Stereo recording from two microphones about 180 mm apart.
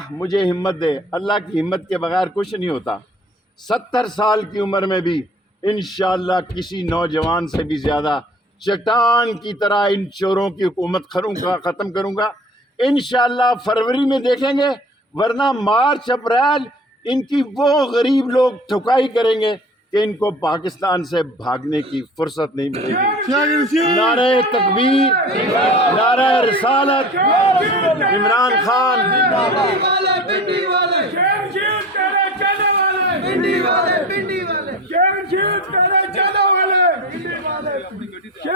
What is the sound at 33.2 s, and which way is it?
Battle cry, 65° right (ahead or behind).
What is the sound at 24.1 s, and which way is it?
A man's voice, 25° left (ahead or behind).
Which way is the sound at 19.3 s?
25° left (ahead or behind).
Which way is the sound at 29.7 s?
65° right (ahead or behind).